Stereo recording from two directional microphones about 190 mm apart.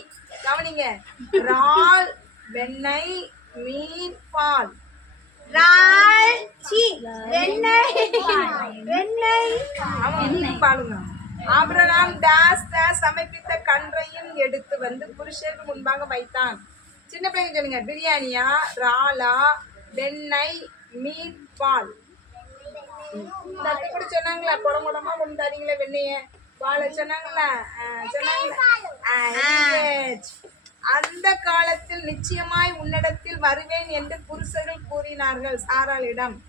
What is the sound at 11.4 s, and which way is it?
Speech, 20° right (ahead or behind).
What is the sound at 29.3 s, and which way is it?
Speech, centre (ahead or behind).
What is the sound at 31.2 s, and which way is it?
A woman's voice, 20° right (ahead or behind).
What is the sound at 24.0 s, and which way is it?
A woman's voice, 20° right (ahead or behind).